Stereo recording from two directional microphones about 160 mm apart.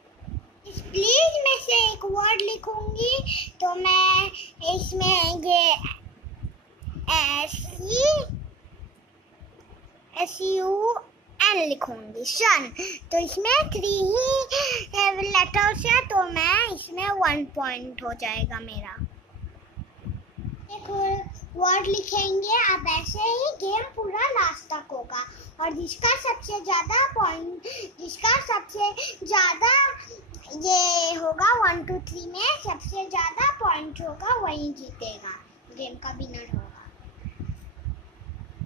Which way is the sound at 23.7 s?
45° left (ahead or behind).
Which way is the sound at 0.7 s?
35° left (ahead or behind).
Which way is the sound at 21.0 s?
50° left (ahead or behind).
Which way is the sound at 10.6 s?
5° right (ahead or behind).